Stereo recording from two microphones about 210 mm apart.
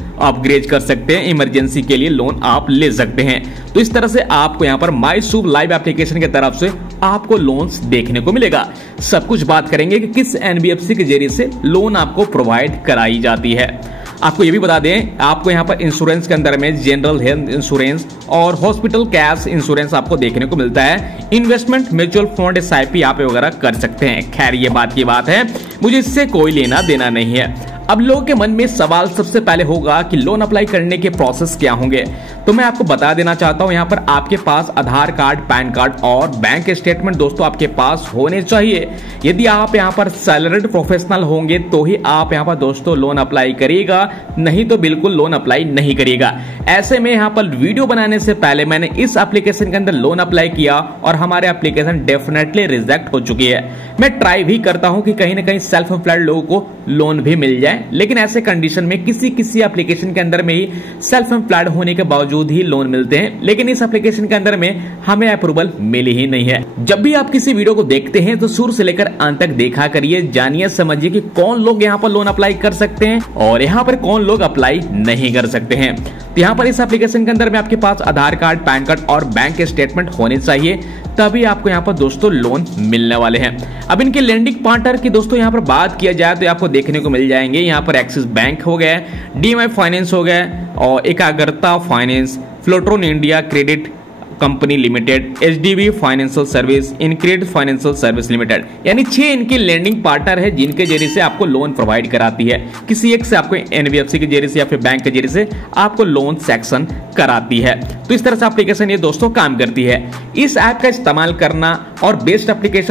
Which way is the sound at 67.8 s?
10° left (ahead or behind).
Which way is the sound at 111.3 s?
5° left (ahead or behind).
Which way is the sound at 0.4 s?
Centre (ahead or behind).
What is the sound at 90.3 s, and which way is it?
Speech, centre (ahead or behind).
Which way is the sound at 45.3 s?
5° left (ahead or behind).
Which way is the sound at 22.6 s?
Centre (ahead or behind).